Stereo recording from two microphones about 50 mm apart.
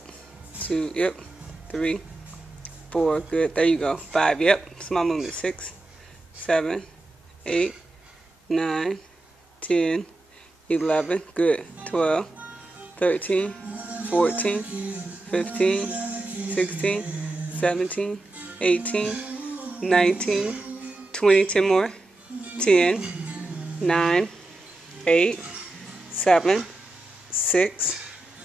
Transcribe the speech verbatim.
two, yep, three, four, good, there you go, five, yep, small movement, six, seven, eight, nine, ten, eleven, good, twelve, thirteen, fourteen, fifteen, sixteen, seventeen, eighteen, nineteen, twenty, ten more, ten, nine, eight, seven, six,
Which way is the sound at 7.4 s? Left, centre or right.
Centre.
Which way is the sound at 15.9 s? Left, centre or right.
Right.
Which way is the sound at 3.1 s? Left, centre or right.
Centre.